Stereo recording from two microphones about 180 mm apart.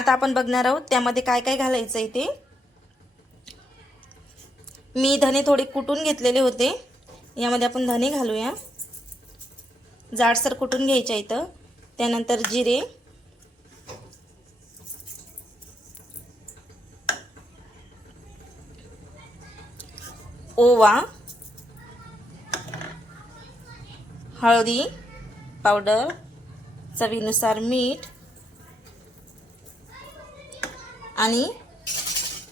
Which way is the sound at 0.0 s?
Centre (ahead or behind).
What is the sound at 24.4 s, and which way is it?
A woman's voice, 5° left (ahead or behind).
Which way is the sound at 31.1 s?
15° left (ahead or behind).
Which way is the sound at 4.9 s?
Centre (ahead or behind).